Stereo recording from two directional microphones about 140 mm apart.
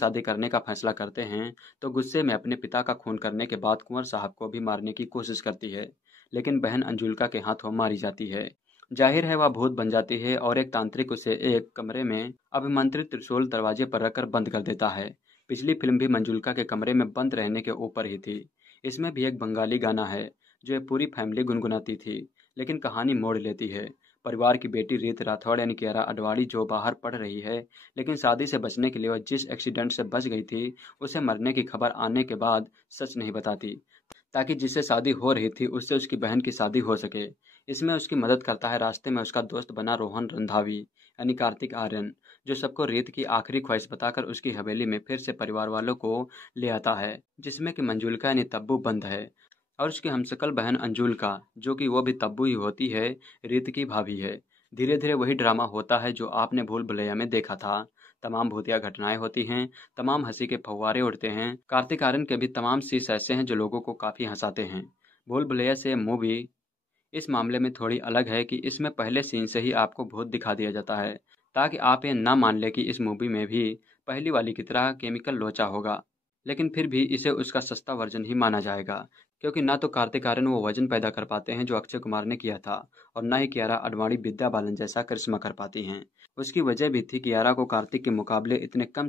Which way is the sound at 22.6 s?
20° left (ahead or behind).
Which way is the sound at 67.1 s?
10° left (ahead or behind).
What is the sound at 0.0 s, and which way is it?
Speech, 25° left (ahead or behind).